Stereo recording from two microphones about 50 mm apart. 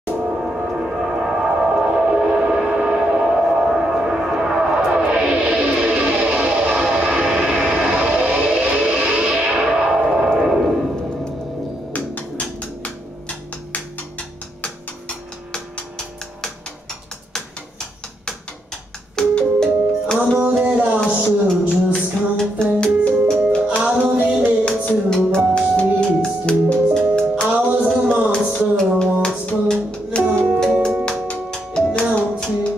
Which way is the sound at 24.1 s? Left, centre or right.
Right.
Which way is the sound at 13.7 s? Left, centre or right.
Left.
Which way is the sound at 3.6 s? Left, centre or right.
Centre.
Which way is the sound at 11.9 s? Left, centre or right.
Left.